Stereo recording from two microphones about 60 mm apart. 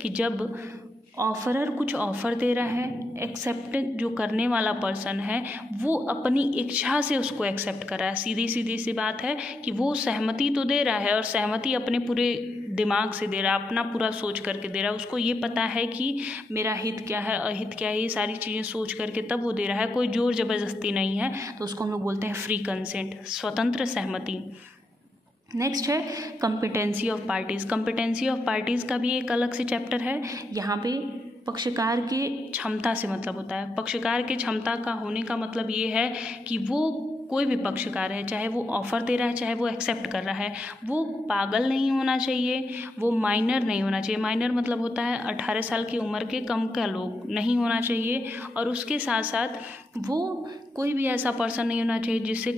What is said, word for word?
कि जब ऑफरर कुछ ऑफ़र दे रहा है, एक्सेप्ट जो करने वाला पर्सन है वो अपनी इच्छा से उसको एक्सेप्ट कर रहा है। सीधी सीधी सी बात है कि वो सहमति तो दे रहा है और सहमति अपने पूरे दिमाग से दे रहा है, अपना पूरा सोच करके दे रहा है। उसको ये पता है कि मेरा हित क्या है, अहित क्या है, ये सारी चीज़ें सोच करके तब वो दे रहा है। कोई जोर ज़बरदस्ती नहीं है, तो उसको हम लोग बोलते हैं फ्री कंसेंट, स्वतंत्र सहमति। नेक्स्ट है competency of parties. Competency of parties का भी एक अलग से चैप्टर है। यहाँ पे पक्षकार के क्षमता से मतलब होता है। पक्षकार के क्षमता का होने का मतलब ये है कि वो कोई भी पक्षकार है, चाहे वो ऑफ़र दे रहा है चाहे वो एक्सेप्ट कर रहा है, वो पागल नहीं होना चाहिए, वो माइनर नहीं होना चाहिए। माइनर मतलब होता है अठारह साल की उम्र के कम का लोग नहीं होना चाहिए, और उसके साथ साथ वो कोई भी ऐसा पर्सन नहीं होना चाहिए जिससे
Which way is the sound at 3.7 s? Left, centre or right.
Right.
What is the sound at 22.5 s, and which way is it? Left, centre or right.
A woman's voice, right.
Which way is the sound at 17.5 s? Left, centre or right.
Right.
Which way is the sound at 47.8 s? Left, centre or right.
Right.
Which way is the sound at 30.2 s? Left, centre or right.
Right.